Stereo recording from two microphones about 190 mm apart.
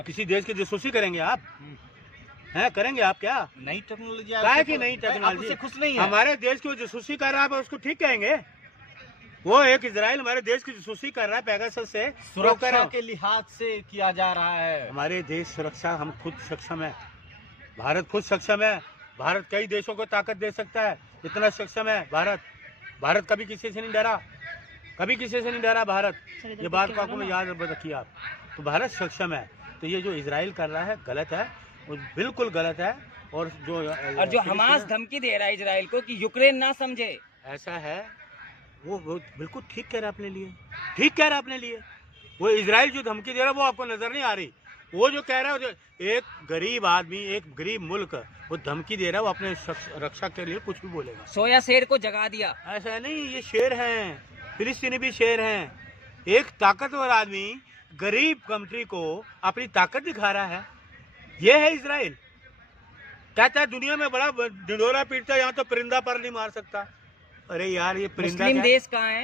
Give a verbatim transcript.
किसी देश की जासूसी करेंगे आप? हैं करेंगे आप क्या? नई टेक्नोलॉजी है कि नई टेक्नोलॉजी खुश नहीं है। हमारे देश की जासूसी कर रहा है, उसको ठीक कहेंगे? वो एक इजराइल हमारे देश की जासूसी कर रहा है पेगासस से, सुरक्षा के लिहाज से किया जा रहा है। हमारे देश सुरक्षा, हम खुद सक्षम है, भारत खुद सक्षम है। भारत कई देशों को ताकत दे सकता है, इतना सक्षम है भारत। भारत कभी किसी से नहीं डरा, कभी किसी से नहीं डरा भारत। ये बात को आपको याद रखिए आप। तो भारत सक्षम है। तो ये जो इजराइल कर रहा है गलत है, वो बिल्कुल गलत है। और जो और जो हमास धमकी दे रहा है इजराइल को कि यूक्रेन ना समझे, ऐसा है, वो, वो बिल्कुल ठीक कह रहा है अपने लिए, ठीक कह रहा है अपने लिए। वो इजराइल जो धमकी दे रहा है वो आपको नजर नहीं आ रही। वो जो कह रहा है, जो एक गरीब आदमी, एक गरीब मुल्क वो धमकी दे रहा है, वो अपने रक्षा के लिए कुछ भी बोलेगा। सोया शेर को जगा दिया, ऐसा नहीं, ये शेर हैं, फिलिस्तीनी भी शेर हैं। एक ताकतवर आदमी गरीब कंट्री को अपनी ताकत दिखा रहा है, ये है इजराइल। कहता है दुनिया में बड़ा ढिंढोरा पीटता है, यहाँ तो परिंदा पर नहीं मार सकता। अरे यार, ये परिंदा देश कहाँ है?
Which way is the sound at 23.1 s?
10° left (ahead or behind).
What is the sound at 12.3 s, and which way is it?
A man's voice, 40° left (ahead or behind).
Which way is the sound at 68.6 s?
50° left (ahead or behind).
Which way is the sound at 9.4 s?
5° left (ahead or behind).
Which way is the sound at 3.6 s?
35° left (ahead or behind).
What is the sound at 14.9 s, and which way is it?
A man's voice, 10° left (ahead or behind).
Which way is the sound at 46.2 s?
5° left (ahead or behind).